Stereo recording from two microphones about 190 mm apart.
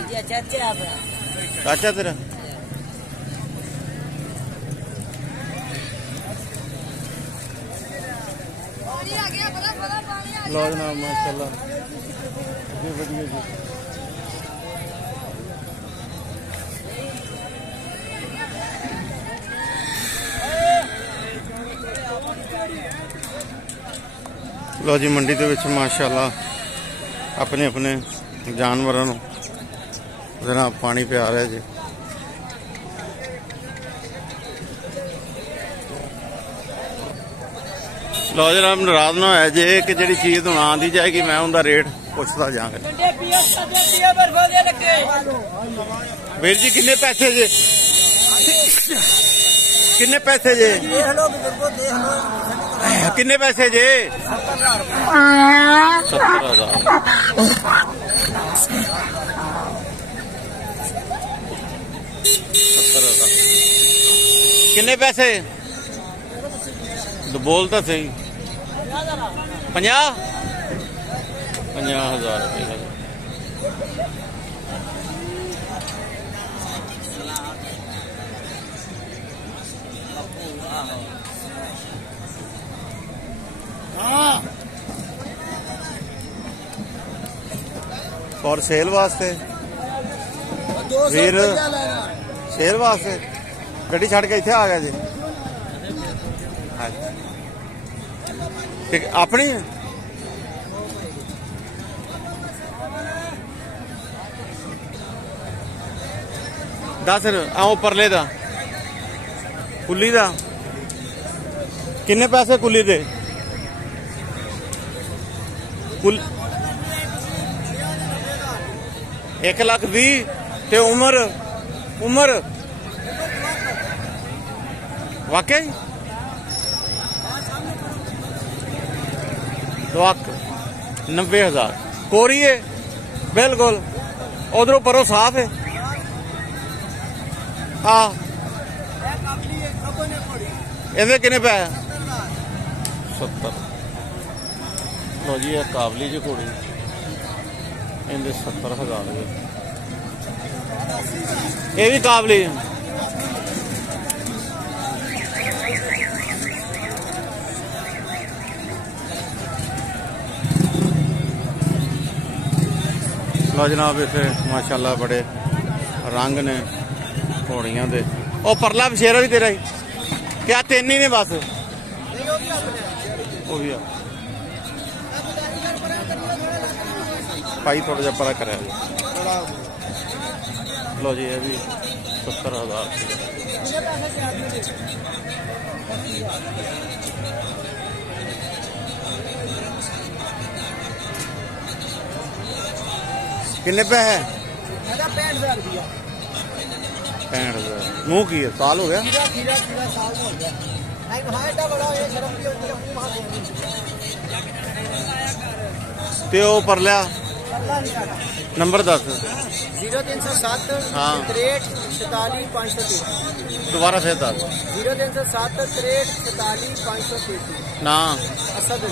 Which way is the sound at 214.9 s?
10° right (ahead or behind).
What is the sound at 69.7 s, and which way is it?
A man's voice, centre (ahead or behind).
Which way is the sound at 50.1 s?
15° left (ahead or behind).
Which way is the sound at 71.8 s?
5° right (ahead or behind).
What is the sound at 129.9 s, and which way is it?
Vehicle, 10° left (ahead or behind).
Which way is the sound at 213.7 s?
5° left (ahead or behind).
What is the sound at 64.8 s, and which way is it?
Speech, centre (ahead or behind).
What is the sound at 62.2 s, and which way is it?
Vehicle, 65° left (ahead or behind).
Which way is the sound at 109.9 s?
10° left (ahead or behind).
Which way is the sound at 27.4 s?
Centre (ahead or behind).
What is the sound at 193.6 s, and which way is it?
Speech, 15° right (ahead or behind).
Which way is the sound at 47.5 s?
70° left (ahead or behind).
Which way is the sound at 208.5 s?
10° right (ahead or behind).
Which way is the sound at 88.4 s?
15° left (ahead or behind).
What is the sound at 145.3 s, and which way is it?
Speech, centre (ahead or behind).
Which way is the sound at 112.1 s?
15° right (ahead or behind).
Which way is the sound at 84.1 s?
45° right (ahead or behind).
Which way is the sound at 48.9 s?
65° left (ahead or behind).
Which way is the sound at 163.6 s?
10° right (ahead or behind).